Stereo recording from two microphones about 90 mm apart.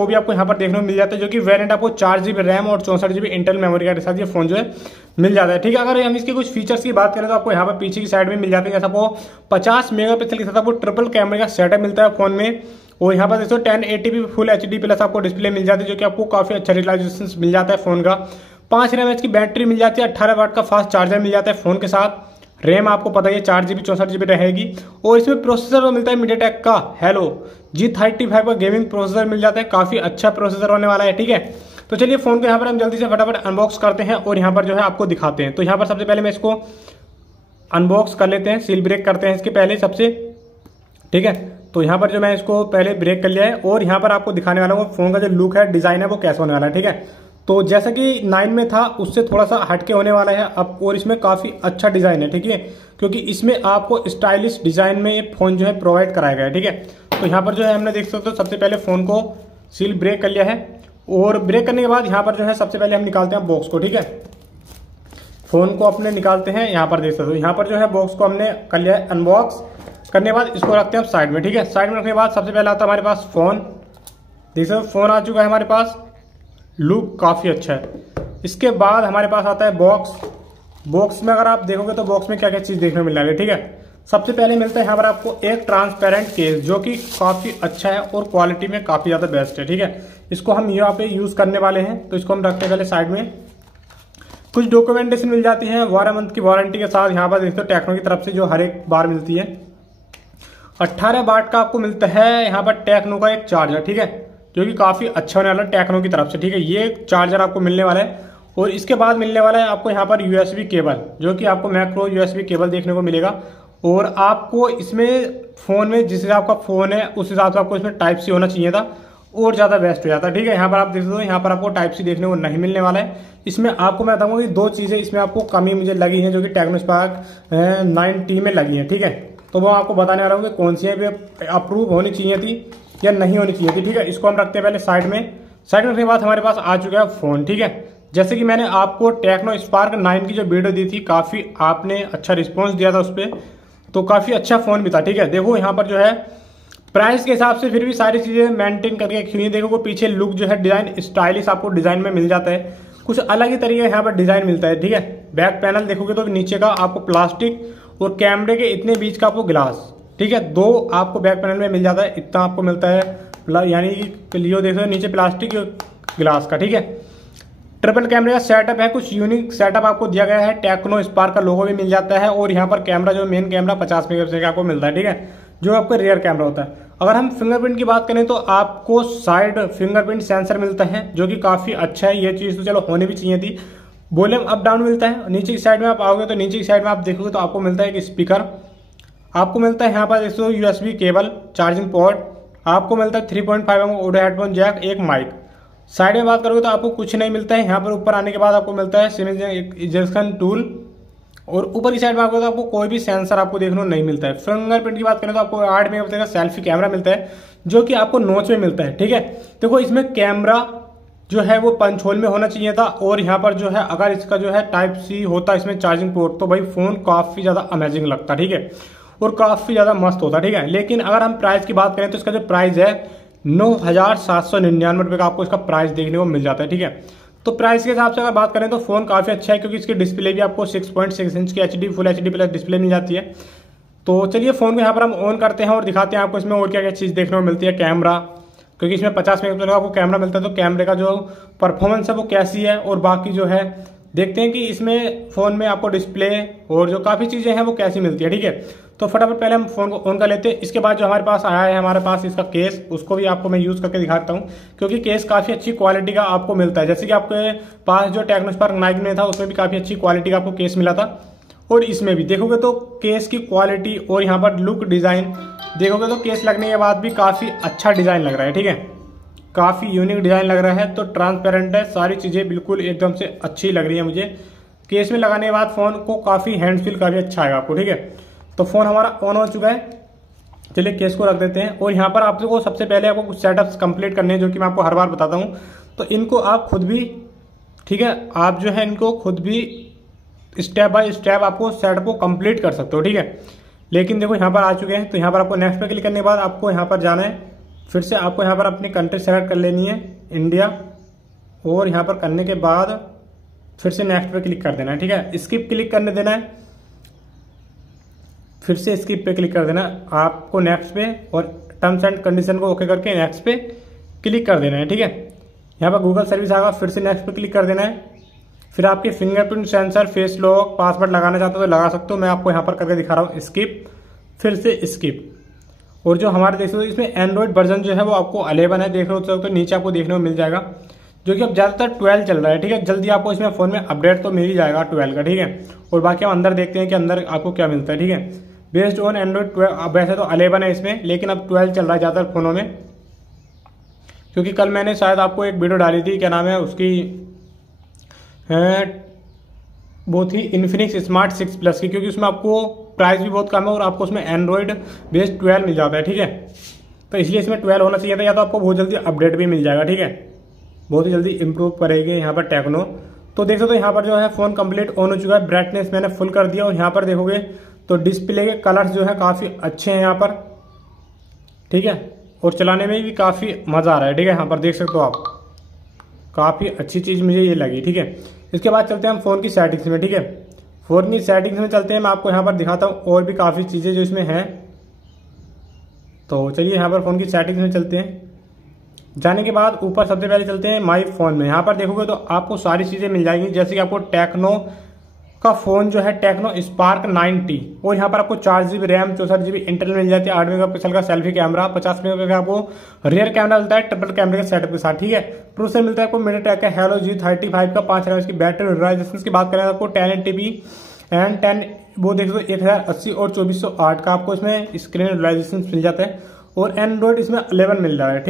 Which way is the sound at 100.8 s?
20° right (ahead or behind).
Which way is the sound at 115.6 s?
5° right (ahead or behind).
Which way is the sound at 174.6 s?
15° right (ahead or behind).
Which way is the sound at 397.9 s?
25° right (ahead or behind).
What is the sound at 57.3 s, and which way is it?
A man's voice, centre (ahead or behind).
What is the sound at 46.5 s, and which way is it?
A man's voice, 35° right (ahead or behind).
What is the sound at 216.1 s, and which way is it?
Speech, 25° right (ahead or behind).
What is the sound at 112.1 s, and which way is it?
A man's voice, 5° right (ahead or behind).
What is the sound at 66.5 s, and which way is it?
A man's voice, 10° right (ahead or behind).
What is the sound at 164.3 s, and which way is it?
A man's voice, 10° right (ahead or behind).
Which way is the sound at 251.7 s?
15° right (ahead or behind).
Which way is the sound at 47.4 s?
50° right (ahead or behind).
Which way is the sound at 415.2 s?
25° right (ahead or behind).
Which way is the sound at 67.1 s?
25° right (ahead or behind).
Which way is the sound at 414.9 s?
10° right (ahead or behind).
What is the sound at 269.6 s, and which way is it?
Speech, 25° right (ahead or behind).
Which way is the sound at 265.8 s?
5° right (ahead or behind).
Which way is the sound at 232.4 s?
10° right (ahead or behind).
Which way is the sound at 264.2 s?
Centre (ahead or behind).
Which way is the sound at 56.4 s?
15° right (ahead or behind).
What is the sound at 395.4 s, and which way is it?
A man's voice, 25° right (ahead or behind).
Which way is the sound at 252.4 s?
Centre (ahead or behind).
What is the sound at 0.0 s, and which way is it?
A man's voice, 10° right (ahead or behind).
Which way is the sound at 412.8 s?
50° right (ahead or behind).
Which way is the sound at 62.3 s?
30° right (ahead or behind).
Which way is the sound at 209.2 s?
15° right (ahead or behind).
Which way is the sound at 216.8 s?
10° right (ahead or behind).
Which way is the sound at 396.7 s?
10° right (ahead or behind).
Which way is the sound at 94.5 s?
15° right (ahead or behind).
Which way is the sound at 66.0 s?
30° right (ahead or behind).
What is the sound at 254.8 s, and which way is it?
A man's voice, 10° right (ahead or behind).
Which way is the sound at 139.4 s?
15° right (ahead or behind).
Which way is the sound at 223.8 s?
Centre (ahead or behind).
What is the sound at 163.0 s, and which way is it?
Speech, 30° right (ahead or behind).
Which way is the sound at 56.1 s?
30° right (ahead or behind).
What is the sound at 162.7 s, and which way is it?
Speech, 15° right (ahead or behind).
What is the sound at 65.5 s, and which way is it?
Speech, 55° right (ahead or behind).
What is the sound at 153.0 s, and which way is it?
A man's voice, 30° right (ahead or behind).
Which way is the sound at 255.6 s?
15° right (ahead or behind).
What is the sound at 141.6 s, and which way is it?
A man's voice, 5° left (ahead or behind).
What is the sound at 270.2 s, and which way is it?
A man's voice, 10° right (ahead or behind).